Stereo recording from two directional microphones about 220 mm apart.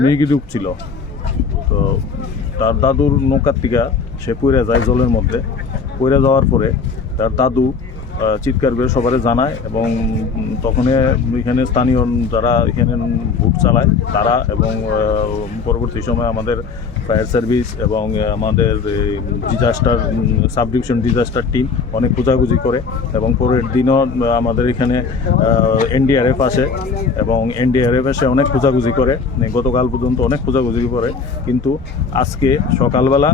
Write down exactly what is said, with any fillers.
মেঘি ঢুকছিল, তো তার দাদুর নৌকার টিকা সে পড়ে যায় জলের মধ্যে। পড়ে যাওয়ার পরে তার দাদু চিৎকার করে সবারে জানায় এবং তখন এখানে স্থানীয় যারা এখানে বুট চালায় তারা এবং পরবর্তী সময় আমাদের ফায়ার সার্ভিস এবং আমাদের disaster sub division disaster team অনেক খোঁজাখুঁজি করে এবং পরের দিনও আমাদের এখানে এনডিআরএফ আসে এবং এনডিআরএফ এসে অনেক খোঁজাখুঁজি করে। গতকাল পর্যন্ত অনেক খোঁজাখুঁজি করে, কিন্তু আজকে সকালবেলা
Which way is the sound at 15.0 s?
25° left (ahead or behind).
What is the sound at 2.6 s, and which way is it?
Speech, 15° left (ahead or behind).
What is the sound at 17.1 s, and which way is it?
Speech, 15° left (ahead or behind).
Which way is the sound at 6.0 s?
20° left (ahead or behind).